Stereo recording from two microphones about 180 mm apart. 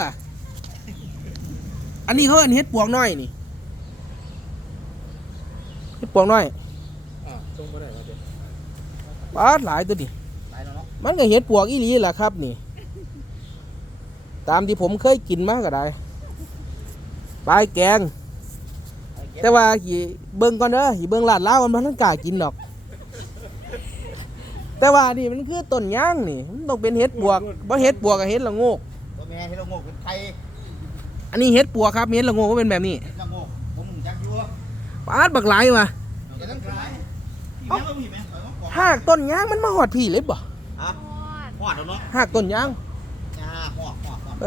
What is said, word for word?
อันนี้เขาเฮ็ดปวงน้อยนี่เฮ็ดปวงน้อยอ่าตรงบ่ได้ว่าเด้ปาดหลายตัวดิหลายเนาะมันก็เฮ็ดปวงอีหลีแหละครับนี่ตามที่ผมเคยกินมาก็ได้ปลายแกงแต่ว่าขี่เบิ่งก่อนเด้อขี่เบิ่งลาดล้าวมันมันกล้ากินดอกแต่ว่านี่มันคือต้นย่างนี่มันต้องเป็นเฮ็ดปวกบ่เฮ็ดปวกกับเฮ็ดละโงกบ่แม่นเฮ็ดละโงกเป็นไทยอันนี้เฮ็ดปวกครับเฮ็ดละโงกก็เป็นแบบนี้เฮ็ดละโงกผมจักอยู่ปาดบักหลายว่ะหากต้นย่างมันมาหอดพี่เลยบ่ฮะหอดแล้วเนาะหากต้นย่างจ้าหอดหอด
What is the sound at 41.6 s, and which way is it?
Speech, 40° left (ahead or behind).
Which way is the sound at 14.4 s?
20° left (ahead or behind).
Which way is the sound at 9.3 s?
5° left (ahead or behind).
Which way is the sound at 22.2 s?
20° left (ahead or behind).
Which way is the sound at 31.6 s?
Centre (ahead or behind).